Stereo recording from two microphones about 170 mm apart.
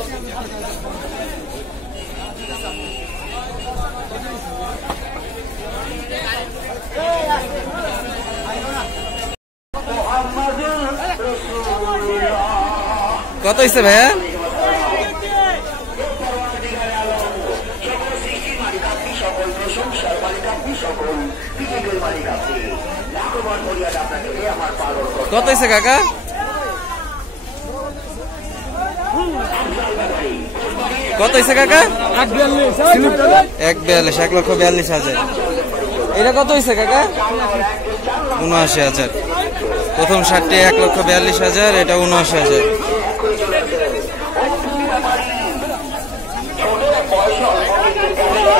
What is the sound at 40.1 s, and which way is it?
Speech, centre (ahead or behind).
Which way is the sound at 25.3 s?
5° right (ahead or behind).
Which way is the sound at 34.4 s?
15° right (ahead or behind).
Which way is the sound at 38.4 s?
10° right (ahead or behind).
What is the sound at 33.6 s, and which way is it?
Speech, 5° right (ahead or behind).